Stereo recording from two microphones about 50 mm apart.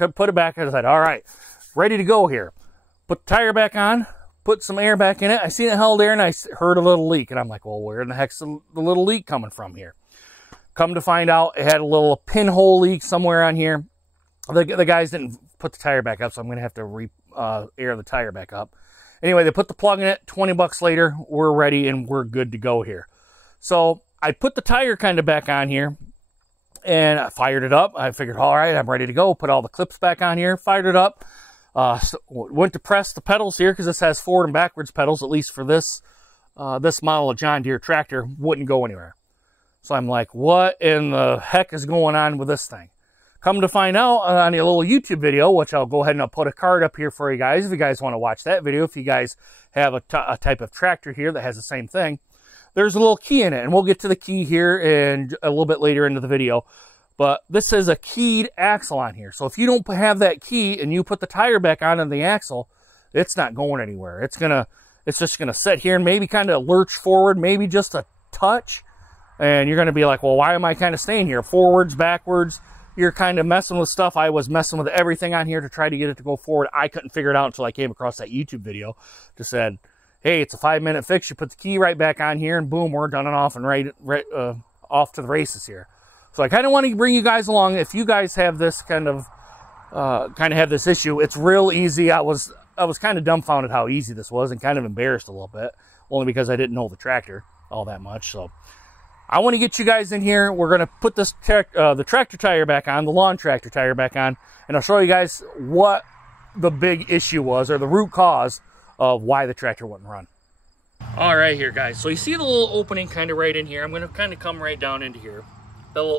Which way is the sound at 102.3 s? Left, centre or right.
Left.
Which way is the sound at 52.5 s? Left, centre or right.
Left.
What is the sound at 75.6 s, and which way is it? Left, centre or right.
Speech, left.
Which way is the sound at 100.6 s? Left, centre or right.
Left.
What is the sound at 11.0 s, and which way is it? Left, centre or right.
Speech, right.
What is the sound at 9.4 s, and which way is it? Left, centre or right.
Speech, left.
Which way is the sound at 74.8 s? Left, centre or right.
Right.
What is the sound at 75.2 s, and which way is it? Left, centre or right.
Speech, right.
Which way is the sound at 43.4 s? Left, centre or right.
Left.